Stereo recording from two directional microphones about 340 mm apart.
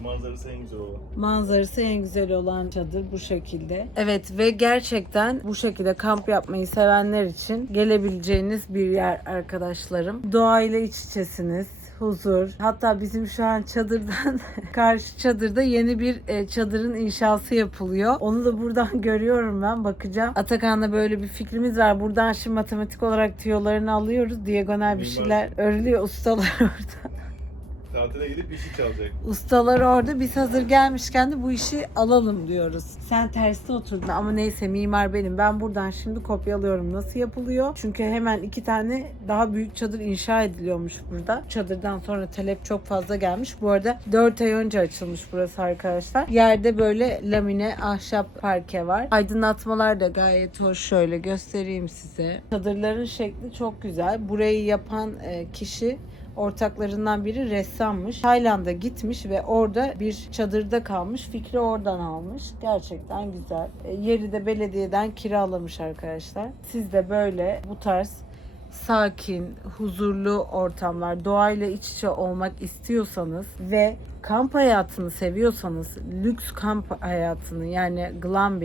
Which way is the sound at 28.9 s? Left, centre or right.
Centre.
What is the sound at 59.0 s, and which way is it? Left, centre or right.
Speech, centre.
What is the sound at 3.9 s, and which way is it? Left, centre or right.
Speech, centre.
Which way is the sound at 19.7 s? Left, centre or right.
Centre.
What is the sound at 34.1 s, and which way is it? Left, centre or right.
Speech, centre.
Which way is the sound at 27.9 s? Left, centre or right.
Right.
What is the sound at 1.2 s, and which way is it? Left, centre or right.
Speech, centre.